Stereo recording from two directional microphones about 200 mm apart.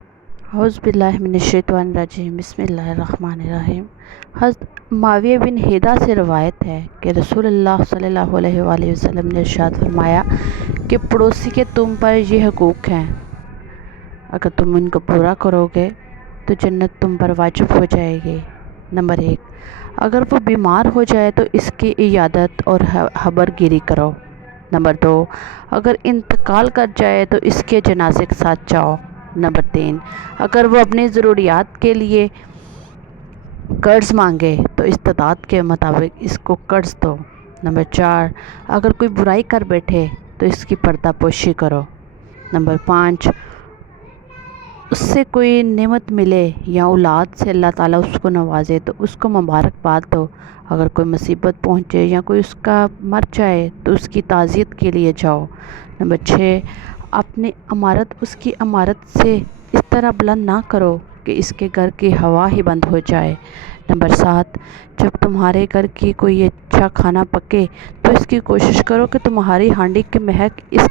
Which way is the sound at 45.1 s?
55° right (ahead or behind).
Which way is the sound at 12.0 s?
55° right (ahead or behind).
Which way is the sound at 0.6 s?
50° right (ahead or behind).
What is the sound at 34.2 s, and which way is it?
Speech, 55° right (ahead or behind).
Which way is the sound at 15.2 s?
55° right (ahead or behind).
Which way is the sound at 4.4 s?
45° right (ahead or behind).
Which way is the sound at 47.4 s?
55° right (ahead or behind).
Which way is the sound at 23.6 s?
60° right (ahead or behind).